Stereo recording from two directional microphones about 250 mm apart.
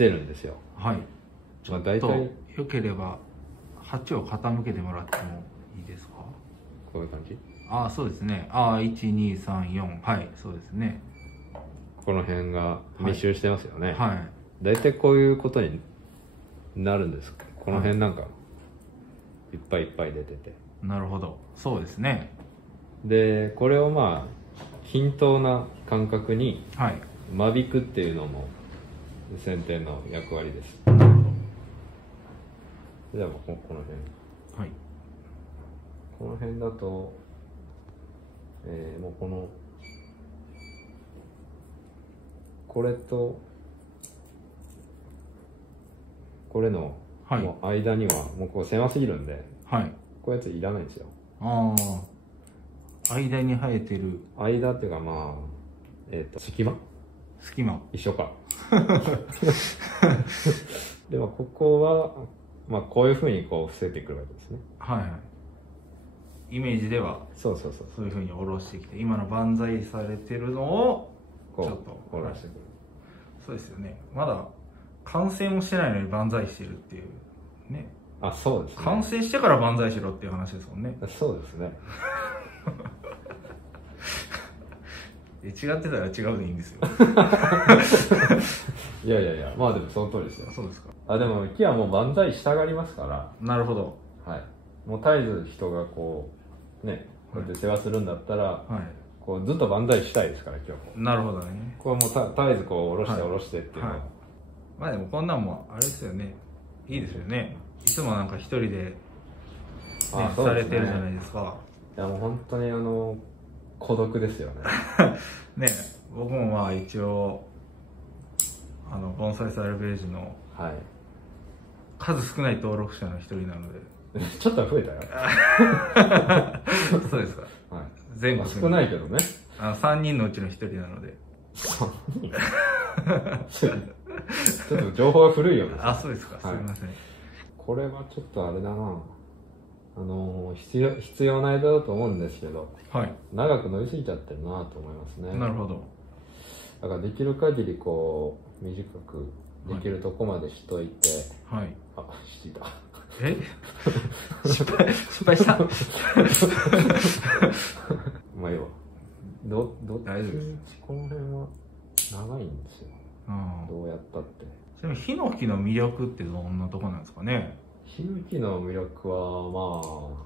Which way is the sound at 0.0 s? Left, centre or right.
Right.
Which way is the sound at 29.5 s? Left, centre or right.
Right.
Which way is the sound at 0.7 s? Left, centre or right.
Centre.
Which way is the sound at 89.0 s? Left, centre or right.
Centre.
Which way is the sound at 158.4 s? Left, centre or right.
Centre.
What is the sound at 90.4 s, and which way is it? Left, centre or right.
Speech, centre.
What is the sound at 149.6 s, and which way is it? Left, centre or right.
Speech, centre.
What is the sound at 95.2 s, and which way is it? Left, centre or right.
Speech, centre.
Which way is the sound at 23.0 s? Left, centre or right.
Right.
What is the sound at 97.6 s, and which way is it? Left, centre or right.
Speech, centre.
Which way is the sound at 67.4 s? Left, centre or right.
Right.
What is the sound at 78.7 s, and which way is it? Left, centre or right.
A man's voice, centre.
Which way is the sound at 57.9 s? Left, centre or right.
Right.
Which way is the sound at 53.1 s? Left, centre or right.
Centre.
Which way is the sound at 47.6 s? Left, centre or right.
Right.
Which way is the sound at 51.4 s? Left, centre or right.
Centre.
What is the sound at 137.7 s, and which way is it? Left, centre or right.
Speech, centre.